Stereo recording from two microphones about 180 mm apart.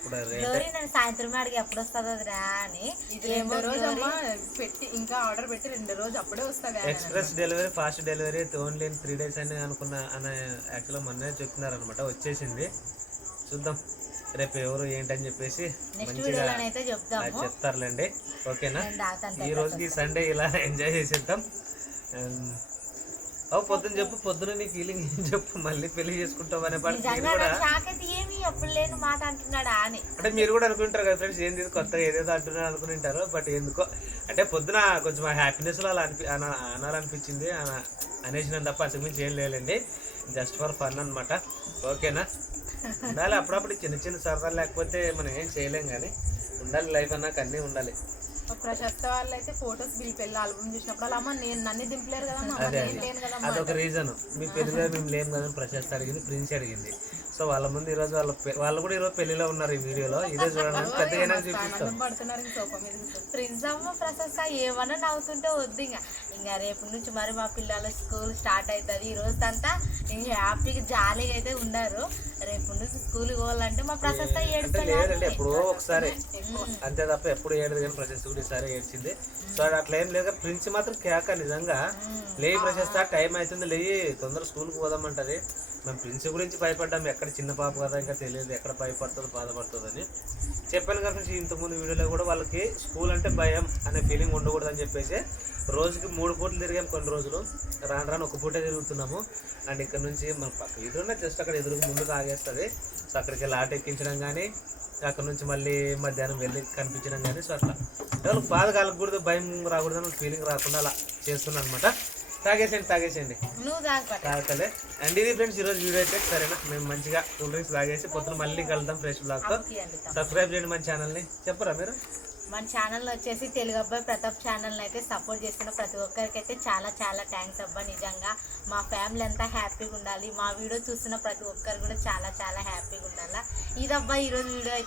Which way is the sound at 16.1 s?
5° left (ahead or behind).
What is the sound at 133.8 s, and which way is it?
Speech, 10° left (ahead or behind).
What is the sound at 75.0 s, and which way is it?
Speech, 15° right (ahead or behind).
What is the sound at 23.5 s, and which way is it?
Speech, 5° right (ahead or behind).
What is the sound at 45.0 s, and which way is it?
Speech, 5° right (ahead or behind).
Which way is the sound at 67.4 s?
10° left (ahead or behind).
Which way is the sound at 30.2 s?
10° right (ahead or behind).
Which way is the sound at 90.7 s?
10° right (ahead or behind).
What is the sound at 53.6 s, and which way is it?
Speech, 10° right (ahead or behind).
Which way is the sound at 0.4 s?
10° left (ahead or behind).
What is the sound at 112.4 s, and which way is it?
A man's voice, 10° right (ahead or behind).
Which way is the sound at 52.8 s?
15° left (ahead or behind).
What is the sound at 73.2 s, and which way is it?
Cricket, 10° left (ahead or behind).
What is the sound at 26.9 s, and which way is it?
A woman's voice, 10° left (ahead or behind).